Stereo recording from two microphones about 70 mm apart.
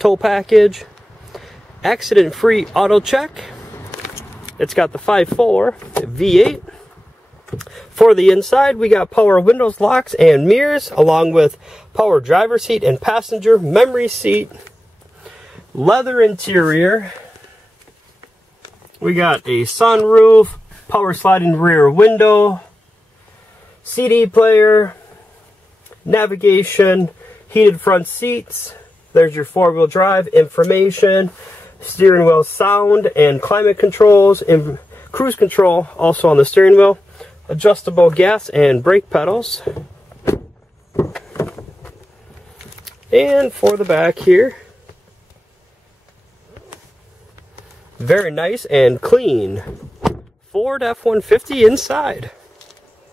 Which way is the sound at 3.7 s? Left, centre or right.
Left.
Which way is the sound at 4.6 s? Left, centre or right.
Centre.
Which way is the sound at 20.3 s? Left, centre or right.
Left.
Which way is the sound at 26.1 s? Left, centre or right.
Left.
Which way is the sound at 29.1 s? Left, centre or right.
Left.